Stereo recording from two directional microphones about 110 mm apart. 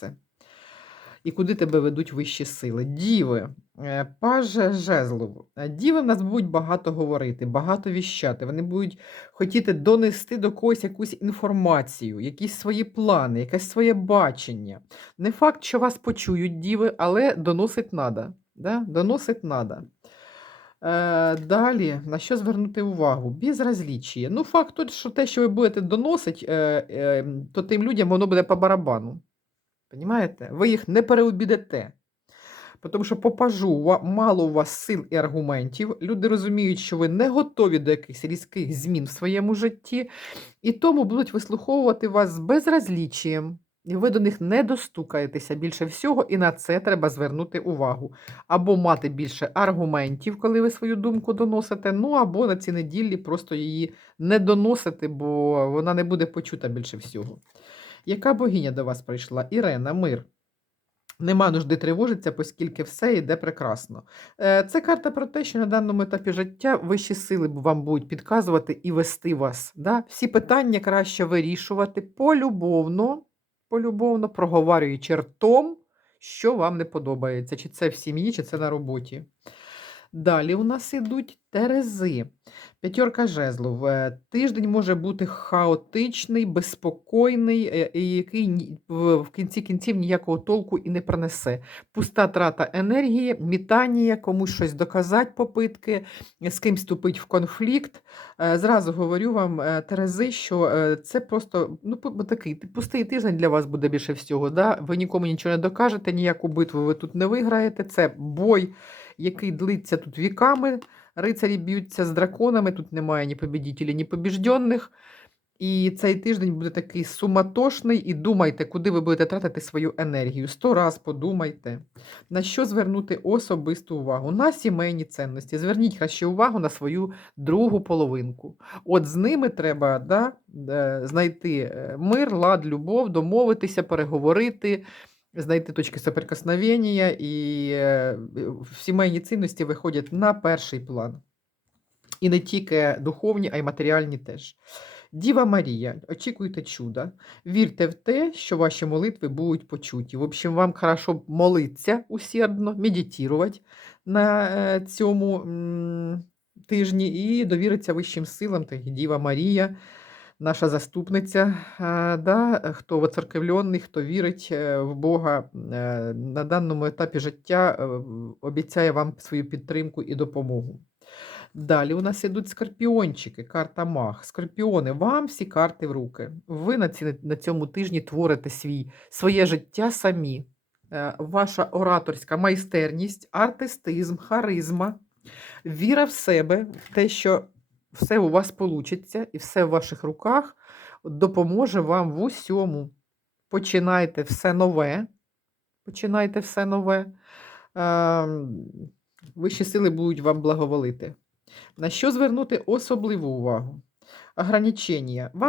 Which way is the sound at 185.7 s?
35° left (ahead or behind).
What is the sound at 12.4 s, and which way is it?
Speech, 40° left (ahead or behind).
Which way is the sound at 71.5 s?
20° right (ahead or behind).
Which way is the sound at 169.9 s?
50° left (ahead or behind).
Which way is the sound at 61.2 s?
35° left (ahead or behind).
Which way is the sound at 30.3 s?
30° left (ahead or behind).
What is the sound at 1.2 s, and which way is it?
Speech, 60° left (ahead or behind).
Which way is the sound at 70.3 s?
45° left (ahead or behind).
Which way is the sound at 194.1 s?
25° left (ahead or behind).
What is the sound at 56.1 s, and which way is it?
Speech, 45° left (ahead or behind).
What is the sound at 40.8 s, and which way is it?
Speech, 45° left (ahead or behind).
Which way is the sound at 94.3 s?
35° left (ahead or behind).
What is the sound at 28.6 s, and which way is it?
Speech, 25° right (ahead or behind).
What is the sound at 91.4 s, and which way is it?
Speech, 15° right (ahead or behind).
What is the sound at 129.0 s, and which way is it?
Speech, 25° left (ahead or behind).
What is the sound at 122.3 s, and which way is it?
Speech, 55° left (ahead or behind).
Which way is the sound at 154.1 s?
30° left (ahead or behind).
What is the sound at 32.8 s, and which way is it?
Speech, 20° left (ahead or behind).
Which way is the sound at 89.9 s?
10° right (ahead or behind).